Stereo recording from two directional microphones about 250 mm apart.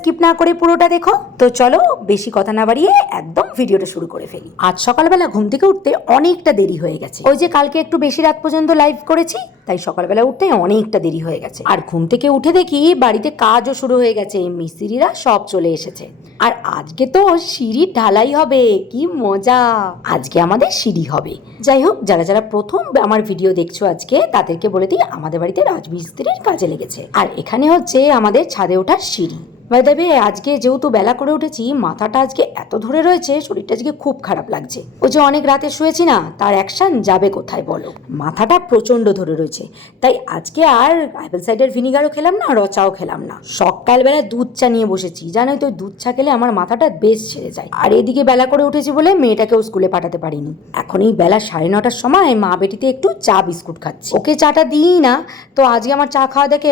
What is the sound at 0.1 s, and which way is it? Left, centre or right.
A woman's voice, centre.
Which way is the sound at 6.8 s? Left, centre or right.
Centre.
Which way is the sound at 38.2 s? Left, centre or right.
Left.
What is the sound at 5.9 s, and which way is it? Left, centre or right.
Speech, centre.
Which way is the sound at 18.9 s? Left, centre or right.
Centre.